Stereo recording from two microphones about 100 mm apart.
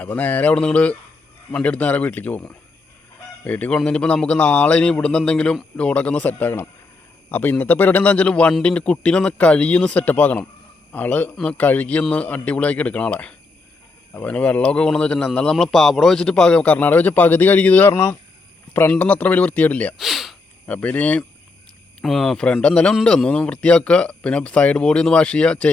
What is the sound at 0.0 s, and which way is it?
A man's voice, 15° left (ahead or behind).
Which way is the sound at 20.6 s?
15° left (ahead or behind).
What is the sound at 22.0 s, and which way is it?
A man's voice, 5° left (ahead or behind).